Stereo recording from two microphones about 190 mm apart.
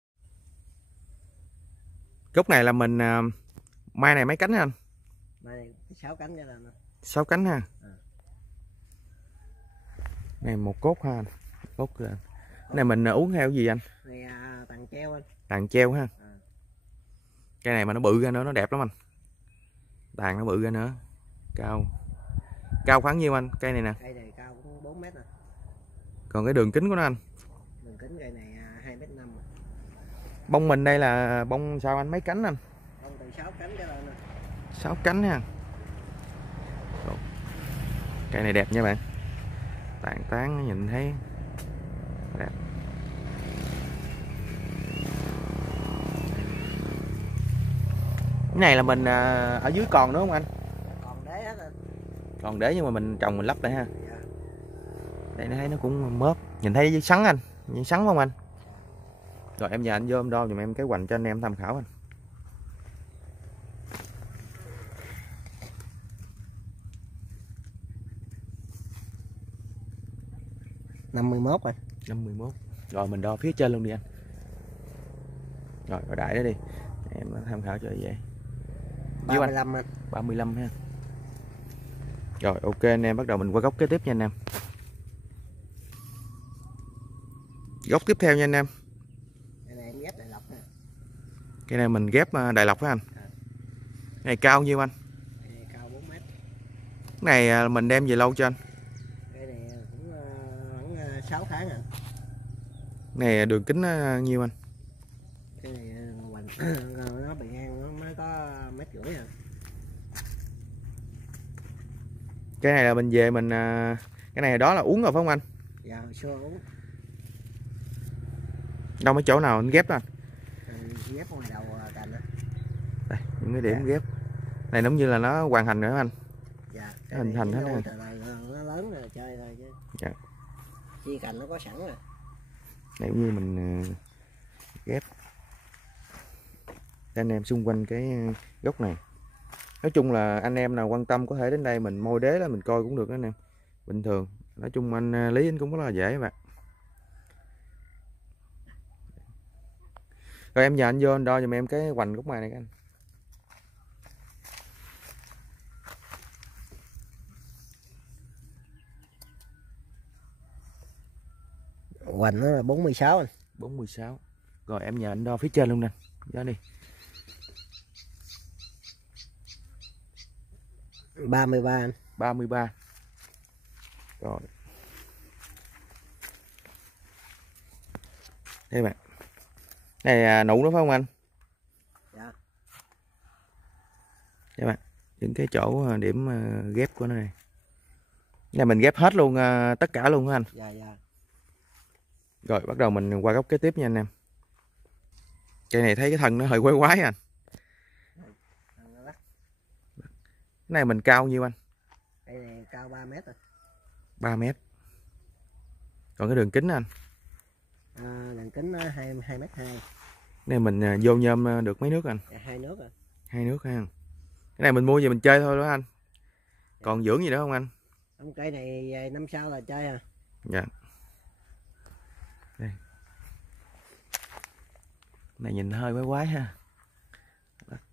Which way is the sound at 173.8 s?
15° right (ahead or behind).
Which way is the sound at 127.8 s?
60° right (ahead or behind).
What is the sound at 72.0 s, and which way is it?
Speech, centre (ahead or behind).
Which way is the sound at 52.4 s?
Centre (ahead or behind).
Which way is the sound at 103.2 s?
Centre (ahead or behind).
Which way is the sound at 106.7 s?
65° left (ahead or behind).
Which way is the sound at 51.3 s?
10° left (ahead or behind).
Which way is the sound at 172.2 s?
Centre (ahead or behind).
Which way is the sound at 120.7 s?
60° right (ahead or behind).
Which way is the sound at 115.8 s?
55° right (ahead or behind).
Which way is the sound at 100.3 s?
50° left (ahead or behind).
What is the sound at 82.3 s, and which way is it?
Speech, 5° right (ahead or behind).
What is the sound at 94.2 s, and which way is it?
Speech, centre (ahead or behind).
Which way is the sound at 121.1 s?
65° right (ahead or behind).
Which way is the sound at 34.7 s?
5° left (ahead or behind).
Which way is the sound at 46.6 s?
20° right (ahead or behind).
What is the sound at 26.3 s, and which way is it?
Speech, centre (ahead or behind).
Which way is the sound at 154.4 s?
35° right (ahead or behind).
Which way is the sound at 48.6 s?
5° right (ahead or behind).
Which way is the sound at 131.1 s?
45° right (ahead or behind).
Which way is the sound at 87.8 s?
Centre (ahead or behind).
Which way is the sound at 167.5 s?
60° left (ahead or behind).